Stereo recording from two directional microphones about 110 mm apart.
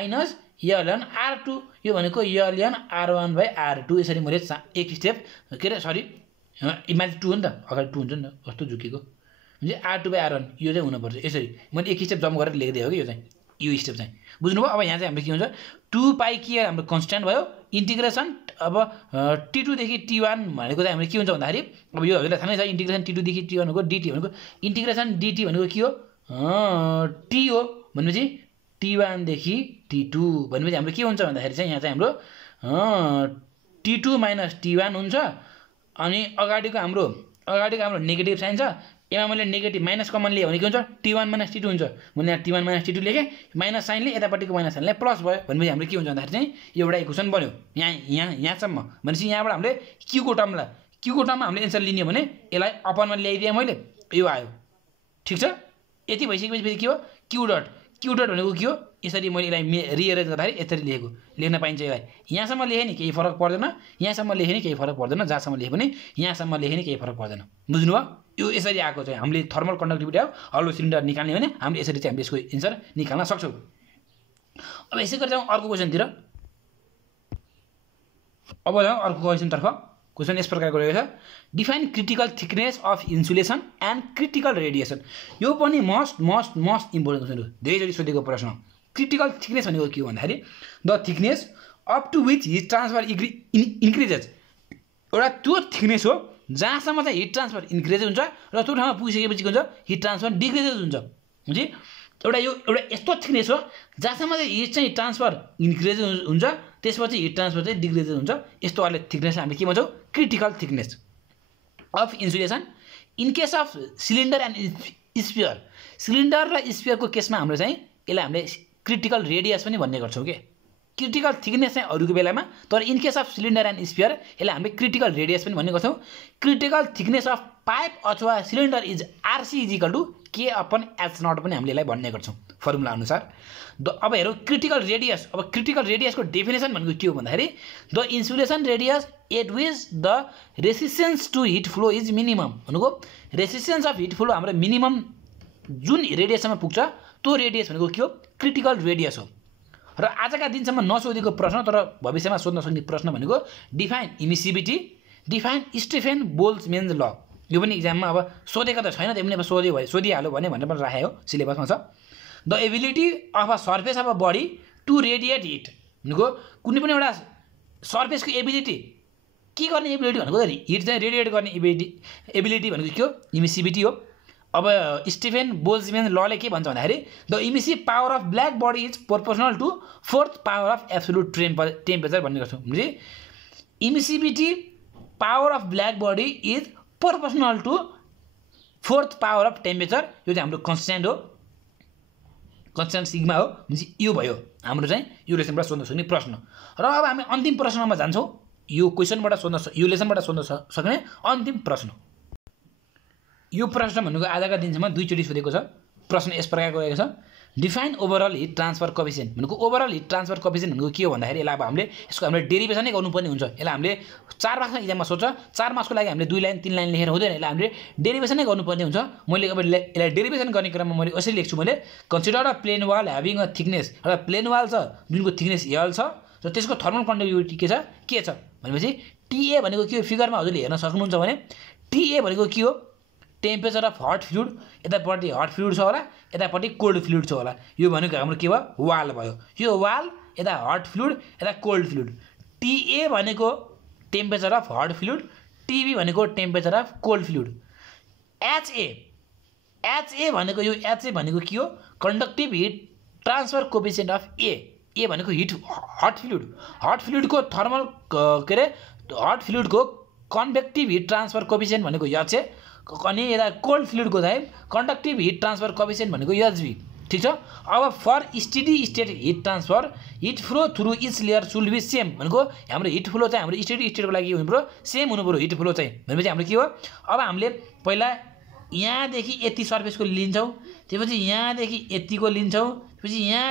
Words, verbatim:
minus L are to यो भनेको यल are one by are to यसरी मैले एक स्टेप के अरे सरी इमाथि टू हो नि त अगाडि टू हुन्छ नि त कस्तो झुकेको हुन्छ are two by are one यो चाहिँ हुनुपर्छ यसरी मैले एक स्टेप जम्प गरेर लेखिदिएको कि यो चाहिँ यो स्टेप चाहिँ बुझ्नुभयो अब यहाँ चाहिँ हाम्रो के हुन्छ टू पाई के हाम्रो कन्स्ट्यान्ट भयो इन्टिग्रेसन अब टी टूदेखि टी वान भनेको चाहिँ हाम्रो के हुन्छ भन्दाखेरि अब यो हजुरलाई थाहा नै छ इन्टिग्रेसन टी टूदेखि टी वानको डिटी भनेको इन्टिग्रेसन डिटी भनेको के हो टी हो भनेपछि टी वानदेखि टी टू भनेपछि हाम्रो के हुन्छ भन्दाखेरि चाहिँ यहाँ चाहिँ हाम्रो T to minus T one हुन्छ अनि अगाडिको हाम्रो अगाडिको हाम्रो नेगेटिभ साइन छ यसमा मैले नेगेटिभ माइनस कमन लिएँ भने के हुन्छ T one minus T to हुन्छ मैले यहाँ T one minus T to लेखेँ minus साइनले यतापट्टिको minus साइनलाई plus भयो भनेपछि हाम्रो के हुन्छ भन्दाखेरि चाहिँ एउटा इक्वेसन बन्यो यहाँ यहाँ यहाँसम्म भनेपछि यहाँबाट हामीले क्यूको टर्मलाई क्यूको टर्ममा हामीले एन्सर लिने भने यसलाई अपनमा ल्याइदिएँ मैले यो आयो ठिक छ यति भइसकेपछि फेरि के हो क्यू डट क्यू डट भनेको के हो यसरी मैले यसलाई रिअरेन्ज गर्दाखेरि यसरी लेखेको लेख्न पाइन्छ यसलाई यहाँसम्म लेखेँ नि केही फरक पर्दैन यहाँसम्म लेखेँ नि केही फरक पर्दैन जहाँसम्म लेखे पनि यहाँसम्म लेखेँ नि केही फरक पर्दैन बुझ्नुभयो यो यसरी आएको चाहिँ हामीले thermal conductivity of hello cylinder निकाल्ने भने हामीले यसरी चाहिँ हामीले यसको एन्सर निकाल्न सक्छौँ अब यसै गरी जाउँ अर्को क्वेसनतिर अब जाउँ अर्को क्वेसनतर्फ क्वेसन यस प्रकारको रहेको छ define critical thickness of insulation end critical radiation यो पनि must must must important question हो धेरैचोटि सोधेको प्रश्न क्रिटिकल थिकनेस भनेको के हो भन्दाखेरि the thickness up to which heat transfer increases एउटा त्यो थिकनेस हो जहाँसम्म चाहिँ हिट ट्रान्सफर इन्क्रिजेस हुन्छ र त्यो ठाउँमा पुगिसकेपछि के हुन्छ हिट ट्रान्सफर डिक्रिजेस हुन्छ हुन्छ एउटा यो एउटा यस्तो थिकनेस हो जहाँसम्म चाहिँ हिट चाहिँ ट्रान्सफर इन्क्रिजेस हुन्छ त्यसपछि हिट ट्रान्सफर चाहिँ डिक्रिजेस हुन्छ यस्तो वाले थिकनेस हामीले के भन्छौँ critical thickness of insulation in case of cylinder end spear cylinder र स्पियरको केसमा हाम्रो चाहिँ यसलाई हामीले क्रिटिकल रेडियस पनि भन्ने गर्छौँ के क्रिटिकल थिकनेस चाहिँ अरूको बेलामा तर in case of cylinder end spear यसलाई हामीले क्रिटिकल रेडियस पनि भन्ने गर्छौँ क्रिटिकल थिकनेस अफ पाइप अथवा cylinder is RC is equal to के अपन एच नट पनि हामीले यसलाई भन्ने गर्छौँ फर्मुला अनुसार द अब हेरौँ क्रिटिकल रेडियस अब क्रिटिकल रेडियसको डेफिनेसन भनेको के हो भन्दाखेरि the insulation radius eight which the resistance to hit flow is minimum भनेको रेसिस्टेन्स अफ हिट फ्लो हाम्रो मिनिमम जुन रेडियससम्म पुग्छ त्यो रेडियस भनेको के हो क्रिटिकल रेडियस हो र आजका दिनसम्म नसोधेको प्रश्न तर भविष्यमा सोध्न सक्ने प्रश्न भनेको डिफाइन इमिसिभिटी डिफाइन स्टेफेन बोल्ट्जम्यान्स ल यो पनि इक्जाममा अब सोधेको त छैन त्यो पनि अब सोध्यो भयो सोधिहाल्यो भने भनेर पनि राखेको सिलेबसमा छ the ability of a surface of a buddy to radiate hit भनेको कुनै पनि एउटा सर्फेसको एबिलिटी के गर्ने एबिलिटी भनेको हिट चाहिँ रेडिएट गर्ने एबिलिटी एबिलिटी भनेको के हो इमिसिभिटी हो अब स्टेफेन बोल्ट्जम्यान्स लले के भन्छ भन्दाखेरि the इमिसिभ power of black body is proportional to fourth power of absolute temper temperature भन्ने गर्छौँ भने इमिसिभिटी power of black body is proportional to fourth power of temperature यो चाहिँ हाम्रो कन्स्ट्यान्ट हो कन्स्ट्यान्ट सिग्मा हो यो भयो हाम्रो चाहिँ यो लेसनबाट सोध्न सक्ने प्रश्न र अब हामी अन्तिम प्रश्नमा जान्छौँ यो क्वेसनबाट सोध्न यो लेसनबाट सोध्न सक्ने अन्तिम प्रश्न यो प्रश्न भनेको आजका दिनसम्म दुईचोटि सोधेको छ प्रश्न यस प्रकारको रहेको छ define overall heat transfer coefficient भनेको ओभरअल हिट ट्रान्सफर कोएफिसिएन्ट भनेको के हो भन्दाखेरि यसलाई अब हामीले यसको हामीले डेरिभेसनै गर्नुपर्ने हुन्छ यसलाई हामीले चार मार्क्समा इक्जाममा सोध्छ चार मार्क्सको लागि हामीले दुई लाइन तीन लाइन लेखेर हुँदैन यसलाई हामीले डेरिभेसनै गर्नुपर्ने हुन्छ मैले अब यसलाई डेरिभेसन गर्ने क्रममा मैले कसरी लेख्छु मैले कन्सिडर अ प्लेन वाल ह्याभिङ अ थिकनेस एउटा प्लेन वाल छ जुनको थिकनेस यल छ र त्यसको थर्मल कन्डक्टिभिटी के छ के छ भनेपछि टीए भनेको के हो फिगरमा हजुरले हेर्न सक्नुहुन्छ भने टीए भनेको के हो टेम्परेचर अफ हट फ्लुइड यतापट्टि हट फ्लुइड छ होला यतापट्टि कोल्ड फ्लुइड छ होला यो भनेको हाम्रो के भयो वाल भयो यो वाल यता हट फ्लुइड यता कोल्ड फ्लुइड टीए भनेको टेम्परेचर अफ हट फ्लुइड टीबी भनेको temperature of cold fluid HA HA भनेको यो एचए भनेको के हो conductive heat transfer coefficient of ए ए भनेको हिट हट फ्लुइड हट फ्लुइडको थर्मल के अरे हट फ्लुइडको कन्भेक्टिभ हिट ट्रान्सफर कोएफिसिएन्ट भनेको एचए अनि यता कोल्ड फ्लुइडको चाहिँ कन्डक्टिभ हिट ट्रान्सफर कोएफिसिएन्ट भनेको एचबी ठीक छ अब फर steady state heat transfer hit flow through each layer should be same भनेको हाम्रो हिट फ्लो चाहिँ हाम्रो स्टेडी स्टेटको लागि हुनु पर्यो सेम हुनु पर्यो हिट फ्लो चाहिँ भनेपछि हाम्रो के हो अब हामीले पहिला यहाँदेखि यति सर्फेसको लिन्छौँ त्यसपछि यहाँदेखि यतिको लिन्छौँ त्यसपछि यहाँ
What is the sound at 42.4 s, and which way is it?
Speech, 60° left (ahead or behind).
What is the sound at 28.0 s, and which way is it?
Speech, 60° left (ahead or behind).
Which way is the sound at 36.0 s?
55° left (ahead or behind).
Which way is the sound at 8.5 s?
55° left (ahead or behind).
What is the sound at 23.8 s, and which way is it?
Speech, 55° left (ahead or behind).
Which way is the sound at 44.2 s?
45° left (ahead or behind).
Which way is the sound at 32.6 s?
5° left (ahead or behind).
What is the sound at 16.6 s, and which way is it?
Speech, centre (ahead or behind).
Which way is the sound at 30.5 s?
45° left (ahead or behind).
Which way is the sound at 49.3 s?
45° left (ahead or behind).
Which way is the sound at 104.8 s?
50° left (ahead or behind).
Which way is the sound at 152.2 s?
5° right (ahead or behind).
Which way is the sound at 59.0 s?
50° left (ahead or behind).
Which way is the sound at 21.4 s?
35° left (ahead or behind).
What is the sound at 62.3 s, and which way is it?
Speech, 50° left (ahead or behind).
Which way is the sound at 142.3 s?
Centre (ahead or behind).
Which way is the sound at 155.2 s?
60° left (ahead or behind).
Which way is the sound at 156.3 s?
5° right (ahead or behind).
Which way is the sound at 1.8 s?
65° left (ahead or behind).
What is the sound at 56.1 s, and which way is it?
Speech, 55° left (ahead or behind).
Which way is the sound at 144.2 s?
30° left (ahead or behind).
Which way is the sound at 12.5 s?
35° left (ahead or behind).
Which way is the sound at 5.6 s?
45° left (ahead or behind).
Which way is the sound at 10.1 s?
55° left (ahead or behind).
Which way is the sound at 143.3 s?
10° right (ahead or behind).